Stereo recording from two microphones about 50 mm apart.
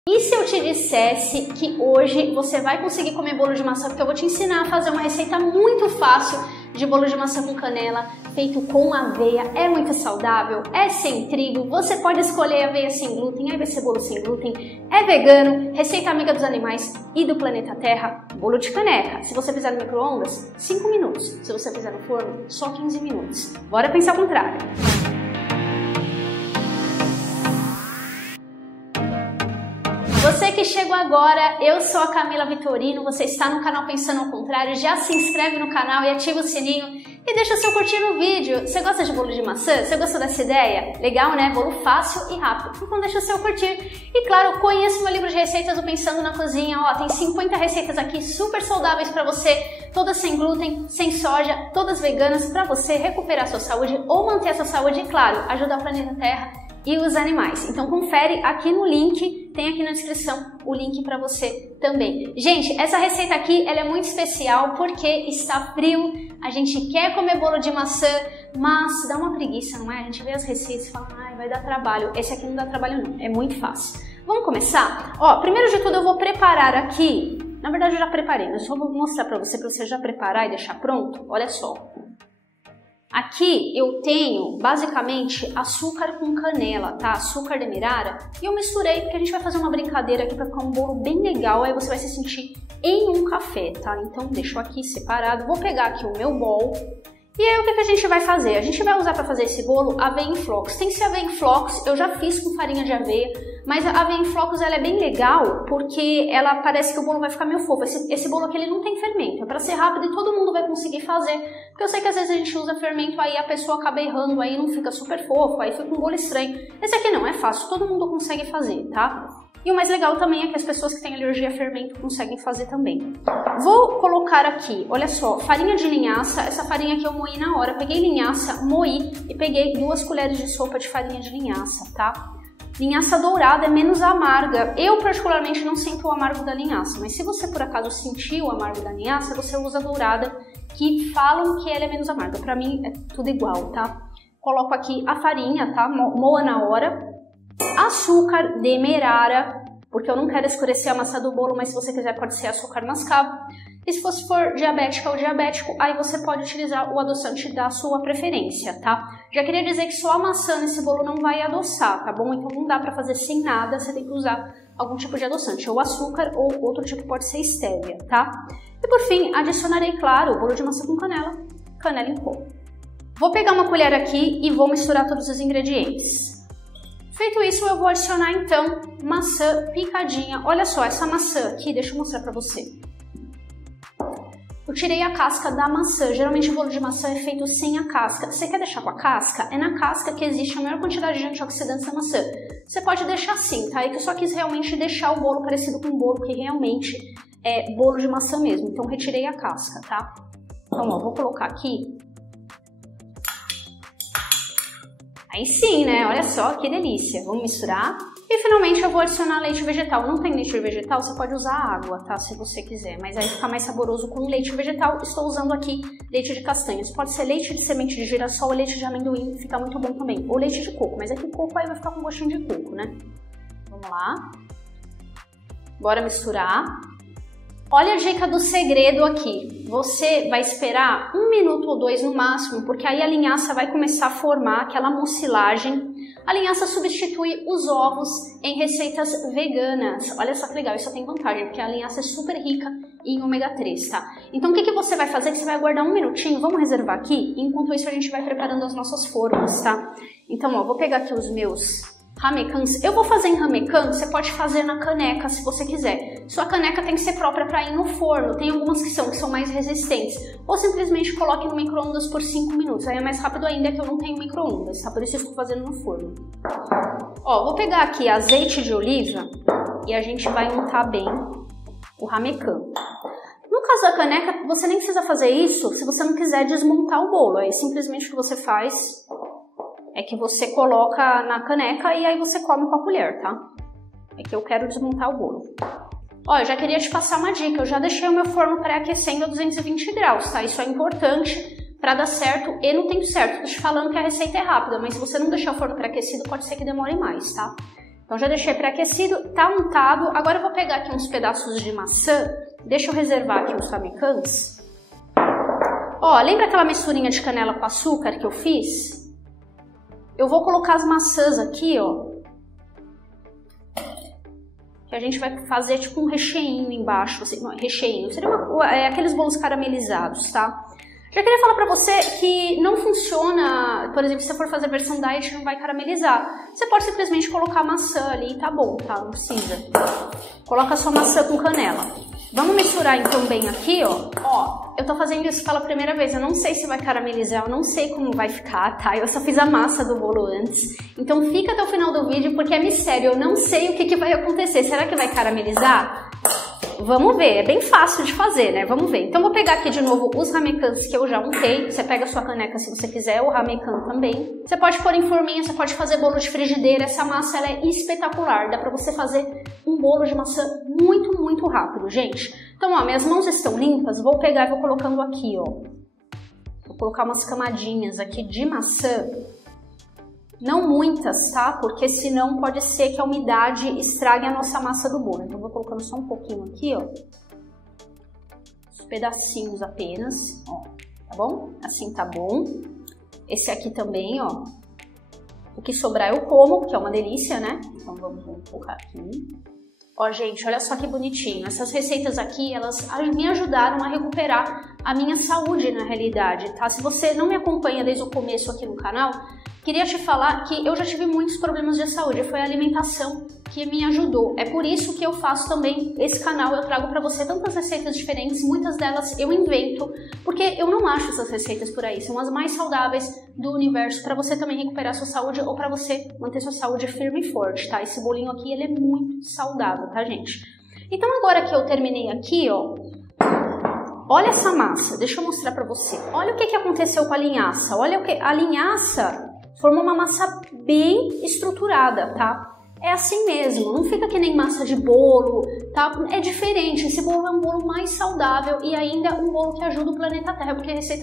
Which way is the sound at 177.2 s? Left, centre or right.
Centre.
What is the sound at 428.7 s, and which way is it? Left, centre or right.
A woman's voice, right.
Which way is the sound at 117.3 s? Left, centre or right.
Right.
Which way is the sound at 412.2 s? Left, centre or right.
Right.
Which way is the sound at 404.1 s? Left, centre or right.
Centre.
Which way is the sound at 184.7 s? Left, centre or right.
Centre.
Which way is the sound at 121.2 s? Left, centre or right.
Centre.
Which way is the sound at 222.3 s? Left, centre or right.
Centre.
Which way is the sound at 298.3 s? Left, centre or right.
Right.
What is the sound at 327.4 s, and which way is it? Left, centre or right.
A woman's voice, centre.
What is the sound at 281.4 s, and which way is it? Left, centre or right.
A woman's voice, right.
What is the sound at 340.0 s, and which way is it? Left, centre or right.
A woman's voice, centre.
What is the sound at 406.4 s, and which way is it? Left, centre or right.
A woman's voice, centre.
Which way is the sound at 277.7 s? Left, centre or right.
Right.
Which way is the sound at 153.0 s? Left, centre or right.
Centre.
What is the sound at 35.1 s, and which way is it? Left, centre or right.
A woman's voice, centre.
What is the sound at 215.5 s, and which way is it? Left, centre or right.
A woman's voice, right.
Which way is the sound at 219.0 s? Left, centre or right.
Centre.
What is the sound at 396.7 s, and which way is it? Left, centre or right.
Speech, right.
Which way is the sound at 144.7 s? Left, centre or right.
Centre.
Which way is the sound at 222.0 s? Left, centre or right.
Right.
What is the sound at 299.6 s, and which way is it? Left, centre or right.
A woman's voice, centre.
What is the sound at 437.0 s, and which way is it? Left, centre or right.
A woman's voice, centre.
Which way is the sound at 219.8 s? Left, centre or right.
Centre.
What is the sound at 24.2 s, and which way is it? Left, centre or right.
A woman's voice, centre.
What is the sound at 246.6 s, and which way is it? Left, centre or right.
A woman's voice, right.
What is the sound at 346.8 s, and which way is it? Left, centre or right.
A woman's voice, centre.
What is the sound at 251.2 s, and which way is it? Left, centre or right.
A woman's voice, right.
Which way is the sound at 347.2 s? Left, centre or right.
Centre.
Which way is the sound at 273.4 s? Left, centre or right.
Right.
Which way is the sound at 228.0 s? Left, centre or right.
Centre.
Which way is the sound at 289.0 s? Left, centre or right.
Centre.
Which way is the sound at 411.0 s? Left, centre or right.
Right.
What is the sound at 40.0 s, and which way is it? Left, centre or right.
A woman's voice, right.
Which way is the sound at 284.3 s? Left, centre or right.
Centre.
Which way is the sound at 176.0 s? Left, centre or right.
Right.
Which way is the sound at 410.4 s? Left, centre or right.
Centre.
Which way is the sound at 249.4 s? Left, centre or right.
Right.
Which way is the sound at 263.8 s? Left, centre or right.
Centre.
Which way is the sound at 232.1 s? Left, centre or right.
Centre.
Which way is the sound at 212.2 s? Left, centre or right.
Right.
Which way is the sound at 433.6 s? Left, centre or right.
Centre.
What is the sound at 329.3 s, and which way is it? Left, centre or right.
Speech, left.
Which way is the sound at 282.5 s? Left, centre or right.
Centre.